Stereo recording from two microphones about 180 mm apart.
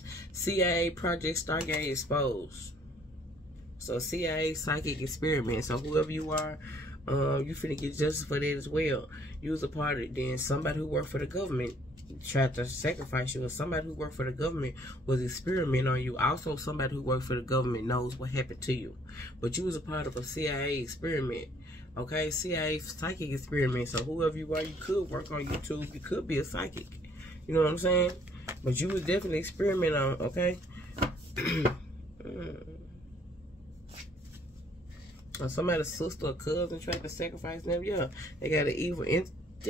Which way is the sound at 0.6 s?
15° left (ahead or behind).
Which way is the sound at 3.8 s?
15° left (ahead or behind).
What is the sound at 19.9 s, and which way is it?
Speech, 15° left (ahead or behind).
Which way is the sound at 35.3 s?
15° left (ahead or behind).